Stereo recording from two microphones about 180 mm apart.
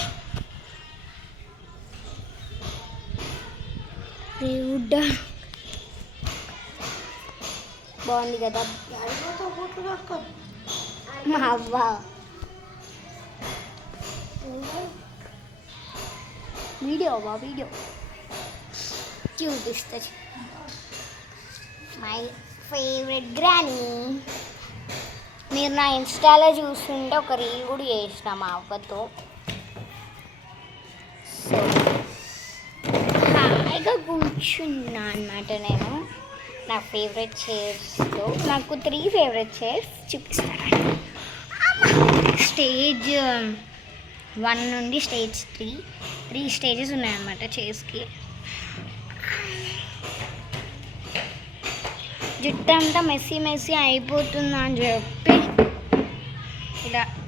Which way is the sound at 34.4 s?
5° right (ahead or behind).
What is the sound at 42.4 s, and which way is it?
A woman's voice, 10° right (ahead or behind).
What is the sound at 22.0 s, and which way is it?
Child singing, 15° left (ahead or behind).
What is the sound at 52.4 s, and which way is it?
A woman's voice, 10° right (ahead or behind).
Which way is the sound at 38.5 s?
Centre (ahead or behind).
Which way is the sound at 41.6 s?
20° right (ahead or behind).